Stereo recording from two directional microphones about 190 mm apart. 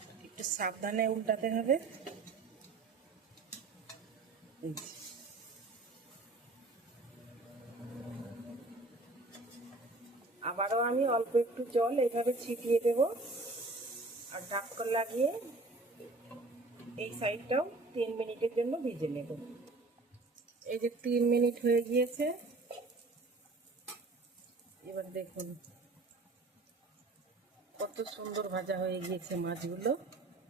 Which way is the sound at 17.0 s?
30° right (ahead or behind).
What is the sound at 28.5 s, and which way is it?
Speech, 65° right (ahead or behind).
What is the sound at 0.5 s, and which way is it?
A woman's voice, 45° right (ahead or behind).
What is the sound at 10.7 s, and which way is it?
Speech, 30° right (ahead or behind).